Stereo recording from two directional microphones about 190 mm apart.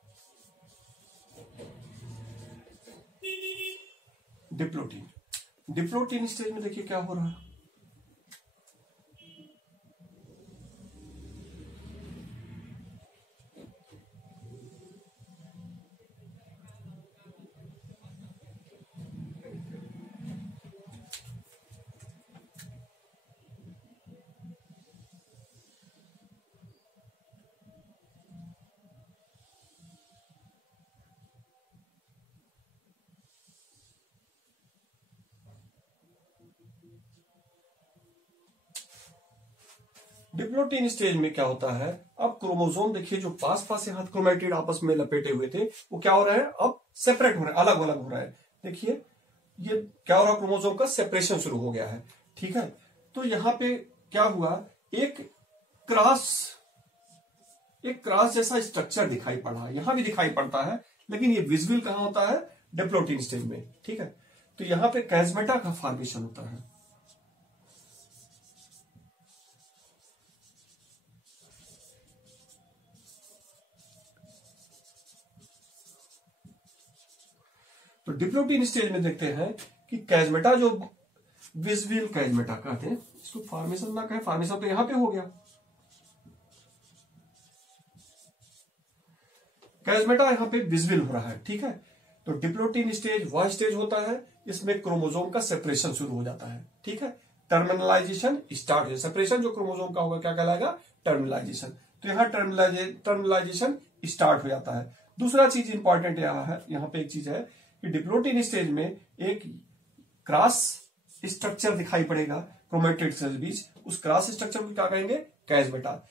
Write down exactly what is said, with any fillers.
Diplotene, diplotene stage में देखिए क्या हो रहा है, डिप्लोटीन स्टेज में क्या होता है, अब क्रोमोसोम देखिए जो पास पास से हाथ क्रोमेटिड आपस में लपेटे हुए थे वो क्या हो रहा है, अब सेपरेट हो रहे हैं, अलग अलग हो रहा है। देखिए ये क्या हो रहा है, क्रोमोसोम का सेपरेशन शुरू हो गया है। ठीक है, तो यहां पे क्या हुआ, एक क्रॉस एक क्रॉस जैसा स्ट्रक्चर दिखाई पड़ा, यहां भी दिखाई पड़ता है, लेकिन ये विजिबल कहां होता है, डिप्लोटीन स्टेज में। ठीक है, तो यहां पे कैस्मेटा का फॉर्मेशन होता है। तो डिप्लोटीन स्टेज में देखते हैं कि कैस्मेटा जो विजिबल कैस्मेटा कहते हैं, इसको फॉर्मेशन ना कहे, फॉर्मेशन तो यहां पे हो गया, कैस्मेटा यहां पे विजिबल हो रहा है। ठीक है, तो डिप्लोटीन स्टेज वह स्टेज होता है इसमें क्रोमोसोम का सेपरेशन शुरू हो जाता है। ठीक है, टर्मिनलाइजेशन स्टार्ट हो, सेपरेशन जो क्रोमोसोम का होगा क्या कहलाएगा, टर्मिनलाइजेशन। तो यहां टर्मिनलाइजेशन स्टार्ट हो जाता है। दूसरा चीज इंपॉर्टेंट यहां है, यहां पे एक चीज है कि डिप्लोटीन स्टेज में एक क्रॉस स्ट्रक्चर दिखाई पड़ेगा क्रोमेटिड्स के बीच, उस क्रॉस स्ट्रक्चर को क्या कहेंगे, कैस्मेटा।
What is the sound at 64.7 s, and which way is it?
Speech, 15° right (ahead or behind).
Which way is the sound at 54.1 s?
20° right (ahead or behind).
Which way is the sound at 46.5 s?
20° right (ahead or behind).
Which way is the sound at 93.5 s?
30° right (ahead or behind).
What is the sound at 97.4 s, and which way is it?
Speech, 20° right (ahead or behind).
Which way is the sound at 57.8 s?
20° right (ahead or behind).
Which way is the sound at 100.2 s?
25° right (ahead or behind).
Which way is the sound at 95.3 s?
20° right (ahead or behind).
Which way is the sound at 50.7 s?
30° right (ahead or behind).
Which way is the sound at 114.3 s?
25° right (ahead or behind).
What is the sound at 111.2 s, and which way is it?
Speech, 15° right (ahead or behind).